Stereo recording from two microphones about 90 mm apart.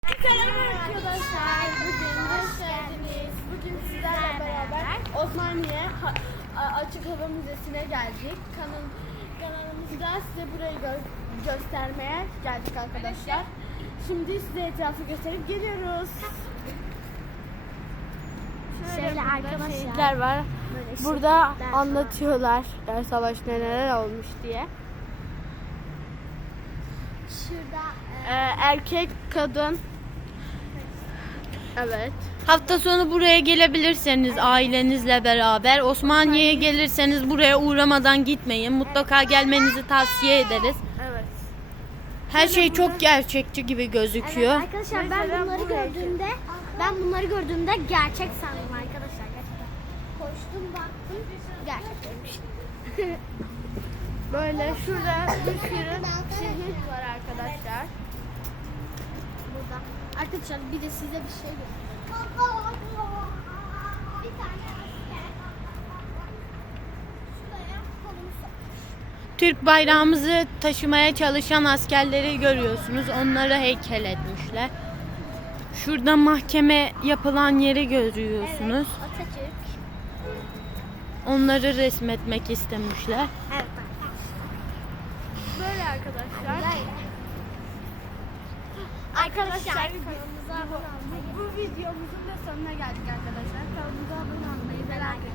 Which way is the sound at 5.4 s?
45° left (ahead or behind).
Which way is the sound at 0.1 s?
Centre (ahead or behind).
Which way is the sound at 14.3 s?
40° left (ahead or behind).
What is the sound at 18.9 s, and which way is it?
A woman's voice, 25° right (ahead or behind).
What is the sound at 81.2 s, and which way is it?
Speech, 20° left (ahead or behind).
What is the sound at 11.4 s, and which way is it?
Speech, 40° left (ahead or behind).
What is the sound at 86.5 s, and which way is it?
Speech, 10° right (ahead or behind).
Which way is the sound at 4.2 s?
20° left (ahead or behind).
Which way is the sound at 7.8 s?
35° left (ahead or behind).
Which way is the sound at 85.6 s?
10° right (ahead or behind).